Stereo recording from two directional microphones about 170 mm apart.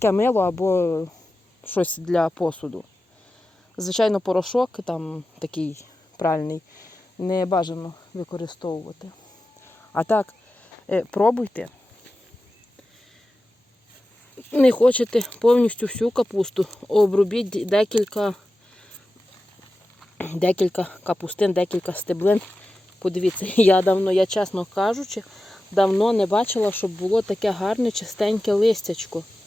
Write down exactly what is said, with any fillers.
рідке мило або щось для посуду. Звичайно, порошок там такий пральний не бажано використовувати. А так, пробуйте. Не хочете повністю всю капусту, обробіть декілька, декілька капустин, декілька стеблин. Подивіться, я давно, я чесно кажучи, давно не бачила, щоб було таке гарне, чистеньке листячко.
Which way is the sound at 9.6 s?
10° left (ahead or behind).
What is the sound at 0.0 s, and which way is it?
Speech, 15° left (ahead or behind).